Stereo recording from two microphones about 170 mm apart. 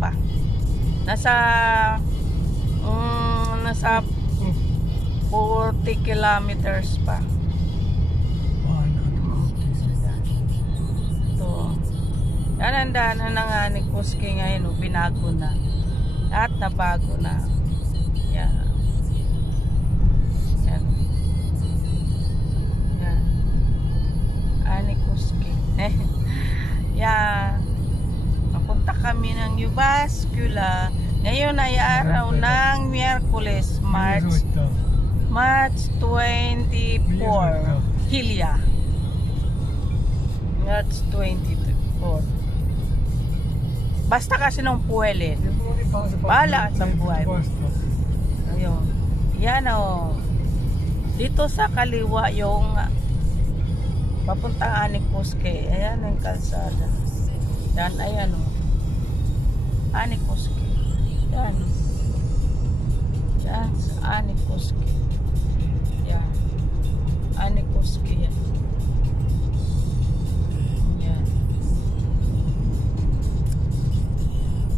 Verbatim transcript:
pa. Nasa um, nasa forty kilometers pa. Ito. Yan ang daanan na nga ni Kuski ngayon. Oh, binago na. Lahat na bago na. Yan. Yan. Yan. Ani Kuski. Yan. Papunta kami ng Uvascula. Ngayon ay araw ng Miyerkules, March March twenty-four. Hilya. March twenty-four. Basta kasi nung puwelin. Bala sa buhay. Ayun. Yan o. Dito sa kaliwa yung papuntang Ani Kuski. Ayan ang kalsada. Yan, ayan o. Ani Kuski. Yan. Yan sa Ani Kuski. Yan. Ani Kuski yan.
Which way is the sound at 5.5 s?
5° left (ahead or behind).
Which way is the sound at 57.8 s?
25° left (ahead or behind).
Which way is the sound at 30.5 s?
Centre (ahead or behind).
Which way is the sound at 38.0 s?
5° left (ahead or behind).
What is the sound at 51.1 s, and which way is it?
Speech, 10° left (ahead or behind).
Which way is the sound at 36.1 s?
5° left (ahead or behind).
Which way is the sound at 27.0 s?
5° left (ahead or behind).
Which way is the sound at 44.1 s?
5° left (ahead or behind).